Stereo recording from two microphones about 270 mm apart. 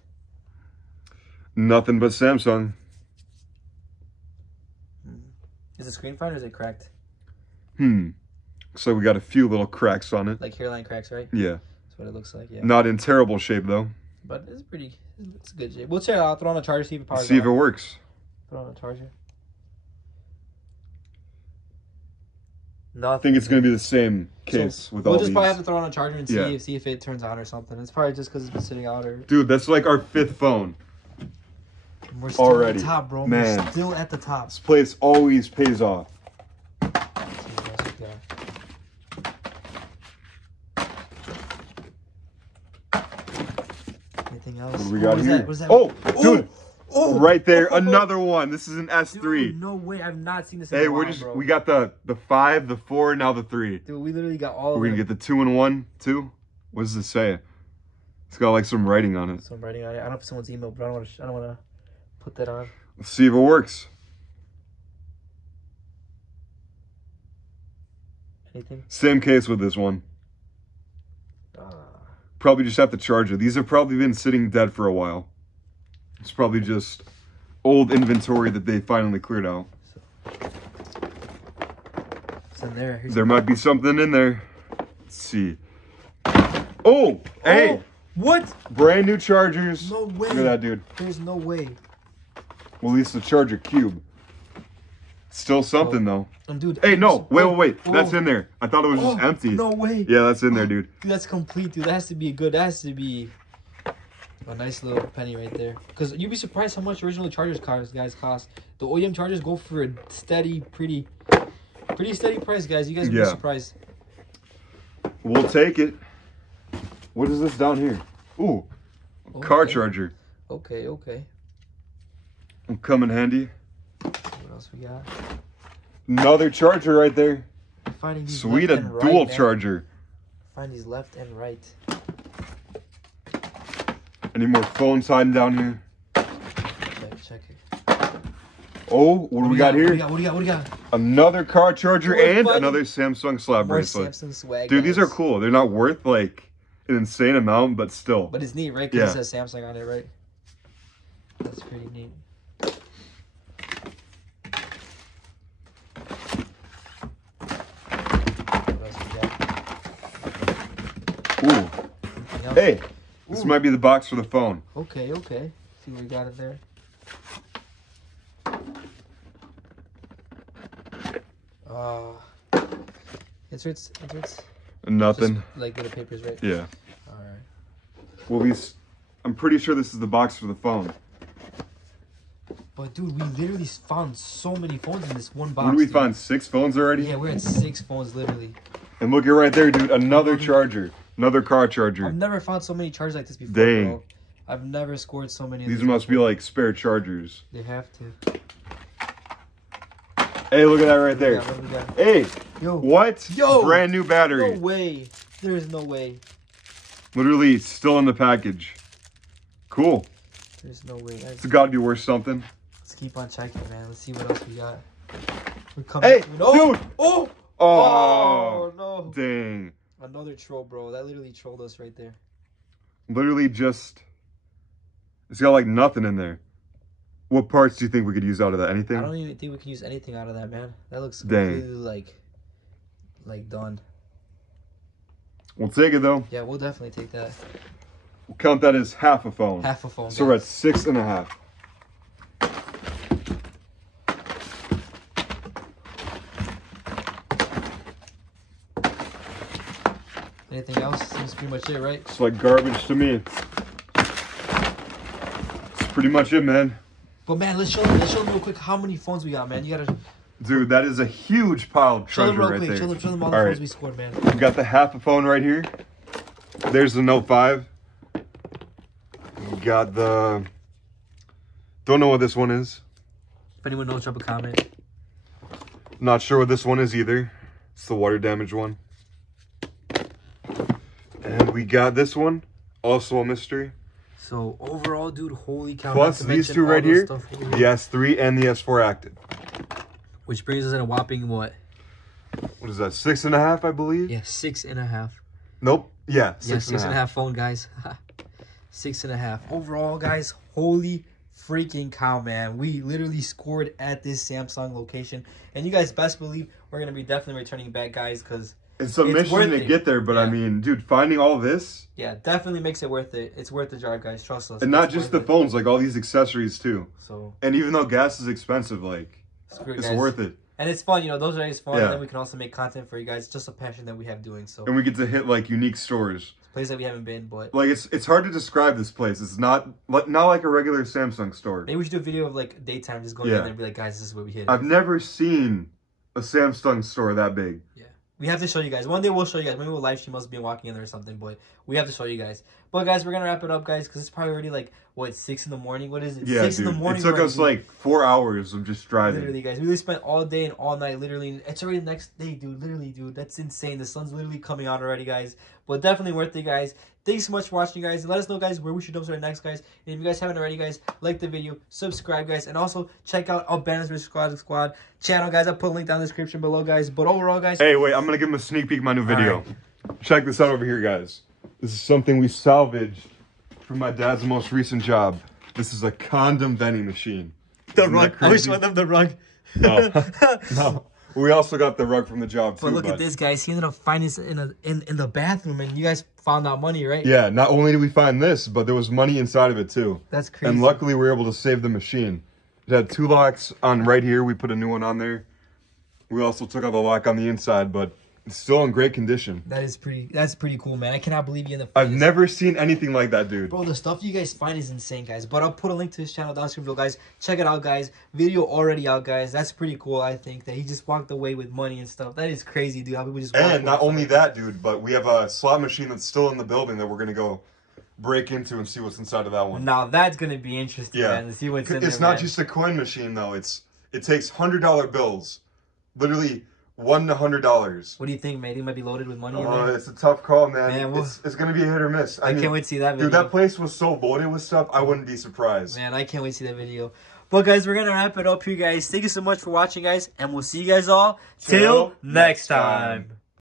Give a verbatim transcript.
Nothing but Samsung. Is the screen fine or is it cracked? Hmm. So we got a few little cracks on it. Like hairline cracks, right? Yeah. That's what it looks like, yeah. Not in terrible shape, though. But it's pretty, it's good shape. We'll check it out. I'll throw on a charger, see if it powers See if on. it works. Throw on a charger. Nothing. I think it's going to be the same case so with we'll all these. We'll just probably have to throw on a charger and see, yeah. see if it turns on or something. It's probably just because it's been sitting out. Or... Dude, that's like our fifth phone. We're still Already. at the top, bro. Man. We're still at the top. This place always pays off. Anything else? What do we got oh, here? That? That? Oh, oh, dude. Oh, right there, oh, another one. This is an S three. Dude, no way, I've not seen this in hey, a while, we're just bro. we got the the five, the four, now the three. Dude, we literally got all. We're of gonna them. get the two and one, two. What does it say? It's got like some writing on it. Some writing on it. I don't know if someone's email, but I don't want to. I don't want to put that on. Let's see if it works. Anything? Same case with this one. Uh, probably just have to charge it. These have probably been sitting dead for a while. It's probably just old inventory that they finally cleared out. What's in there? Here's there might be something in there. Let's see. Oh, oh, hey. What? Brand new chargers. No way. Look at that, dude. There's no way. Well, at least the charger cube. Still something, oh. though. Um, dude, hey, no. Wait, wait, wait. Oh. That's in there. I thought it was oh, just empty. No way. Yeah, that's in there, dude. Dude, that's complete, dude. That has to be good. That has to be... a nice little penny right there. Because you'd be surprised how much original chargers cost, guys cost. The O E M chargers go for a steady, pretty, pretty steady price, guys. You guys would yeah. be surprised. We'll take it. What is this down here? Ooh, a okay. car charger. Okay, okay. Will come in handy. What else we got? Another charger right there. Finding these Sweet, a dual right, charger. Find these left and right. Any more phones hiding down here? Check, check it. Oh, what, what do we got, got here? What do we got? What do we got? What do we got? Another car charger and another Samsung slab bracelet. Samsung swag, Dude, guys. These are cool. They're not worth like an insane amount, but still. But it's neat, right? Because yeah. it says Samsung on it, right? That's pretty neat. What else we got? Ooh. Hey. This Ooh. might be the box for the phone. Okay, okay. See what we got in there. Uh, inserts, inserts. Nothing. Just like little papers, right? Yeah. All right. Well, we. I'm pretty sure this is the box for the phone. But dude, we literally found so many phones in this one box. When we dude. found six phones already? Yeah, we're at six phones literally. And look, you're right there, dude. Another charger. Another car charger. I've never found so many chargers like this before, Dang. bro. I've never scored so many. These must before. be like spare chargers. They have to. Hey, look at that right there. Hey, Yo. what? Yo, brand new battery. No way. There is no way. Literally still in the package. Cool. There's no way. That's... It's got to be worth something. Let's keep on checking, man. Let's see what else we got. We're coming. Hey, oh, dude. Oh. Oh. Oh, no. Dang. Another troll, bro. That literally trolled us right there. Literally just, it's got like nothing in there. What parts do you think we could use out of that? Anything? I don't even think we can use anything out of that, man. That looks completely Dang. like, like done. We'll take it though. Yeah, we'll definitely take that. We'll count that as half a phone. Half a phone. So guys. We're at six and a half. Anything else? Seems pretty much it, right? It's like garbage to me. It's pretty much it, man. But man, let's show them, let's show them real quick how many phones we got, man. You gotta. Dude, that is a huge pile of treasure right quick. there. Show them, show them all the all phones right. we scored, man. We got the half a phone right here. There's the Note five. We got the. Don't know what this one is. If anyone knows, drop a comment. Not sure what this one is either. It's the water damage one. And we got this one, also a mystery. So overall, dude, holy cow! Plus these two right here, the S three and the S four Active. Which brings us in a whopping what? What is that? Six and a half, I believe. Yeah, six and a half. Nope. Yeah, six, yeah, and, six a and a half phone, guys. Six and a half overall, guys. Holy freaking cow, man! We literally scored at this Samsung location, and you guys best believe we're gonna be definitely returning back, guys, because. It's a it's mission to it. get there, but yeah. I mean, dude, finding all this... Yeah, definitely makes it worth it. It's worth the drive, guys. Trust us. And not just the it. phones, like all these accessories, too. So. And even though gas is expensive, like, Screw it's guys. worth it. And it's fun, you know, those are always fun. Yeah. And then we can also make content for you guys. It's just a passion that we have doing, so. And we get to hit, like, unique stores. It's a place that we haven't been, but... Like, it's it's hard to describe this place. It's not like not like a regular Samsung store. Maybe we should do a video of, like, daytime, just going yeah. in there and be like, guys, this is where we hit. I've never seen a Samsung store that big. Yeah. We have to show you guys. One day we'll show you guys. Maybe we'll live stream us being walking in there or something, but we have to show you guys. But guys, we're gonna wrap it up, guys, because it's probably already like what six in the morning. What is it? Yeah, six dude. in the morning. It took right, us dude. like four hours of just driving. Literally, guys, we literally spent all day and all night. Literally, it's already the next day, dude. Literally, dude, that's insane. The sun's literally coming out already, guys. But definitely worth it, guys. Thanks so much for watching, guys. And let us know, guys, where we should dumpster next, guys. And if you guys haven't already, guys, like the video, subscribe, guys, and also check out Albana's Squad Squad channel, guys. I'll put a link down in the description below, guys. But overall, guys. Hey, wait, I'm gonna give them a sneak peek of my new video. Right. Check this out over here, guys. This is something we salvaged from my dad's most recent job. This is a condom vending machine. The Isn't rug. I wish one of them the rug. No, no. We also got the rug from the job too. But look but... at this, guys. He ended up finding this in a in in the bathroom, and you guys found out money, right? Yeah. Not only did we find this, but there was money inside of it too. That's crazy. And luckily, we were able to save the machine. It had two locks on right here. We put a new one on there. We also took out the lock on the inside, but it's still in great condition. That is pretty. That's pretty cool, man. I cannot believe you in the. I've this. never seen anything like that, dude. Bro, the stuff you guys find is insane, guys. But I'll put a link to his channel down in the description, guys. Check it out, guys. Video already out, guys. That's pretty cool. I think that he just walked away with money and stuff. That is crazy, dude. How people just. And not only that, dude, but we have a slot machine that's still in the building that we're gonna go break into and see what's inside of that one. Now that's gonna be interesting, yeah. man. To see what's in there. It's not man. just a coin machine though. It's it takes hundred dollar bills, literally. One to hundred dollars. What do you think, mate? It might be loaded with money. Oh, in there? It's a tough call, man. man we'll... It's, it's gonna be a hit or miss. I, I mean, can't wait to see that video. Dude, that place was so loaded with stuff. I wouldn't be surprised. Man, I can't wait to see that video. But guys, we're gonna wrap it up here, guys. Thank you so much for watching, guys, and we'll see you guys all till next time.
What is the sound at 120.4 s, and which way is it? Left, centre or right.
Speech, centre.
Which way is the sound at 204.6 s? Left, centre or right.
Centre.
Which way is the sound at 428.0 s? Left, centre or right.
Centre.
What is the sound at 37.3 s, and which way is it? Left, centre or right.
Thunk, centre.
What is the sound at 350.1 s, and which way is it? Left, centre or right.
Speech, centre.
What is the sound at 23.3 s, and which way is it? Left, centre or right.
Speech, left.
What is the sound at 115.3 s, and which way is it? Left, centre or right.
A man's voice, centre.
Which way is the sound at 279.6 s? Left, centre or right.
Centre.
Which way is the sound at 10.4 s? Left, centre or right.
Centre.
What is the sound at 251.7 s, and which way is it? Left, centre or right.
Speech, centre.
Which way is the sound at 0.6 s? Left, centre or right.
Centre.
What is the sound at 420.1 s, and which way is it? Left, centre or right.
A man's voice, centre.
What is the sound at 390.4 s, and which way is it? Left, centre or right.
Speech, centre.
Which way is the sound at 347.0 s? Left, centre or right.
Centre.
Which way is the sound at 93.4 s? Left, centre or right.
Centre.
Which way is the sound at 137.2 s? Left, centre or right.
Centre.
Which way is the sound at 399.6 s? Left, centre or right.
Centre.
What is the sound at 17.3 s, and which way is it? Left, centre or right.
Speech, centre.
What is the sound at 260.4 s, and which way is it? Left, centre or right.
Speech, centre.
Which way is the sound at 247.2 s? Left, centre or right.
Centre.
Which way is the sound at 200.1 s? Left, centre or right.
Centre.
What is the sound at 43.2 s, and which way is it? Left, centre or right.
Horse, centre.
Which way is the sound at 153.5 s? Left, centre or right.
Centre.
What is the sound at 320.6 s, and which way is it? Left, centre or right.
Speech, centre.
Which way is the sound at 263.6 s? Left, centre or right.
Centre.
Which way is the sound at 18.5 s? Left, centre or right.
Centre.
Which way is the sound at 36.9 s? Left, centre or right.
Centre.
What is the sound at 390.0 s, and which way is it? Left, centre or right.
Speech, centre.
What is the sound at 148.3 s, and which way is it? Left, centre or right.
Speech, centre.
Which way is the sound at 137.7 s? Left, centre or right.
Centre.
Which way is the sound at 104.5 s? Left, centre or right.
Centre.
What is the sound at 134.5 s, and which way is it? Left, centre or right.
Speech, centre.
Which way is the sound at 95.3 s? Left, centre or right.
Centre.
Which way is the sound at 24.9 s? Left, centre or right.
Centre.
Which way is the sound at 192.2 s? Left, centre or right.
Centre.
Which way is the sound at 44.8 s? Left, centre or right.
Centre.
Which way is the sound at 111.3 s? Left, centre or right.
Centre.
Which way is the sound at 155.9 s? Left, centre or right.
Centre.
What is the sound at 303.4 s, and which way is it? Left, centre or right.
Speech, centre.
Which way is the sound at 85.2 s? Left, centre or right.
Centre.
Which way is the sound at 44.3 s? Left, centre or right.
Centre.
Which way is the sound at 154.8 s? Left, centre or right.
Centre.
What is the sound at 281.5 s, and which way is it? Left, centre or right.
Speech, centre.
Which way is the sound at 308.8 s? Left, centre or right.
Centre.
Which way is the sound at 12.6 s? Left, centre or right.
Centre.